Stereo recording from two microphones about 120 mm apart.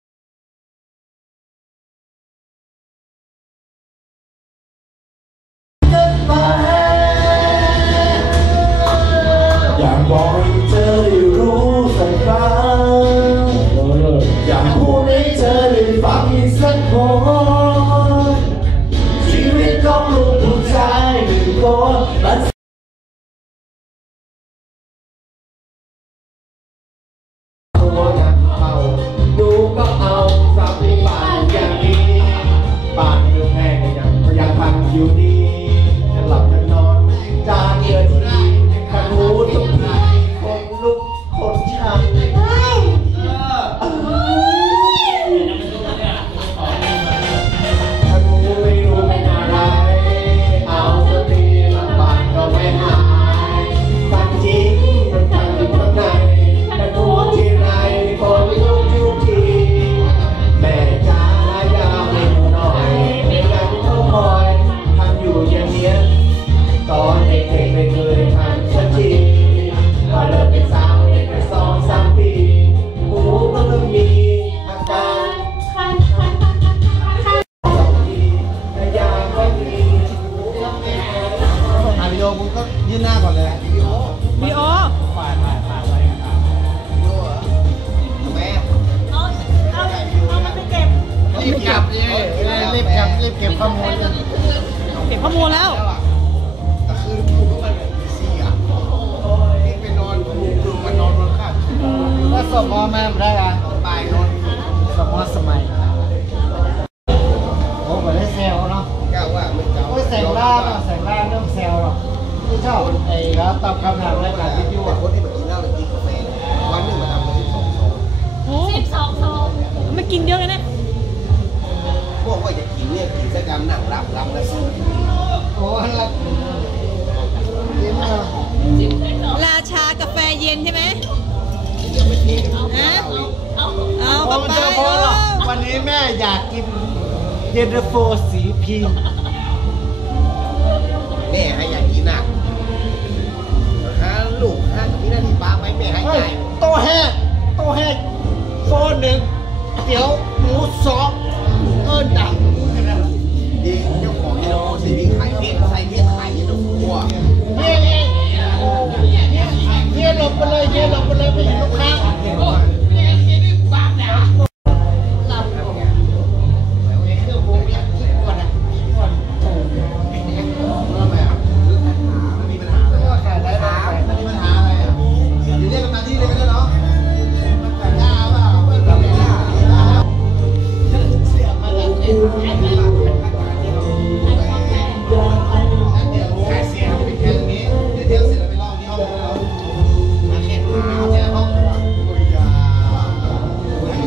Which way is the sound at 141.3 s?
50° right (ahead or behind).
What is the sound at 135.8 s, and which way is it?
Speech, 15° right (ahead or behind).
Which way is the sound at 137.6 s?
5° left (ahead or behind).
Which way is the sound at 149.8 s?
40° right (ahead or behind).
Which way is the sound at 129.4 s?
55° right (ahead or behind).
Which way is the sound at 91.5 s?
40° right (ahead or behind).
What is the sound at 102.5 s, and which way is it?
Speech, 40° right (ahead or behind).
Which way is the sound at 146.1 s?
40° right (ahead or behind).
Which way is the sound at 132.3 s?
40° right (ahead or behind).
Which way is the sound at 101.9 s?
30° right (ahead or behind).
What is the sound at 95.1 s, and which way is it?
Speech, 40° right (ahead or behind).